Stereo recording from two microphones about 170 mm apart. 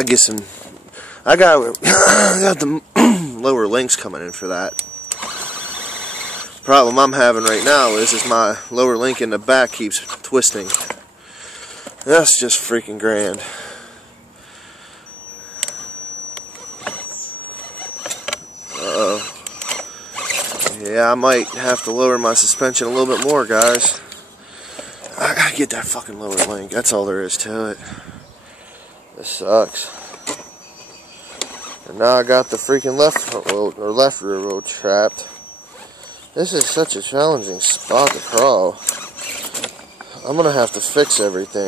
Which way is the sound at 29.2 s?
10° right (ahead or behind).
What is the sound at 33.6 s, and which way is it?
Speech, 20° right (ahead or behind).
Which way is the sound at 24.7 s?
Centre (ahead or behind).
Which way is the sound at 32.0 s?
15° right (ahead or behind).